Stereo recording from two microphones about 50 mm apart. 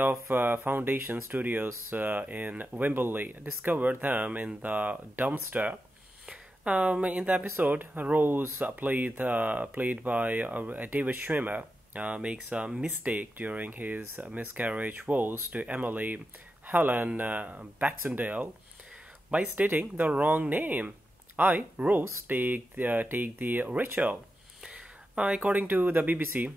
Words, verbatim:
of uh, Foundation Studios uh, in Wimberley. Discovered them in the dumpster. Um, in the episode, Rose, played uh, played by uh, David Schwimmer, uh, makes a mistake during his miscarriage vows to Emily Helen uh, Baxendale by stating the wrong name. I, Rose, take uh, take the Rachel. Uh, according to the B B C,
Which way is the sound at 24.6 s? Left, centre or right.
Right.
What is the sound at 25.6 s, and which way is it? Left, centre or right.
Speech, right.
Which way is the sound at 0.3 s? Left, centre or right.
Right.